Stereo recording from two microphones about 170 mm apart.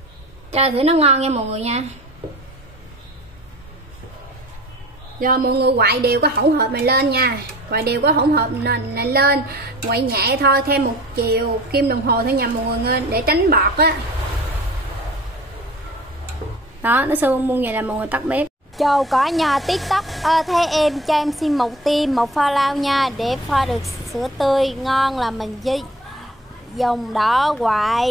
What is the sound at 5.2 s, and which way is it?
A woman's voice, 60° right (ahead or behind).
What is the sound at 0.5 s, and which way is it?
A woman's voice, 35° right (ahead or behind).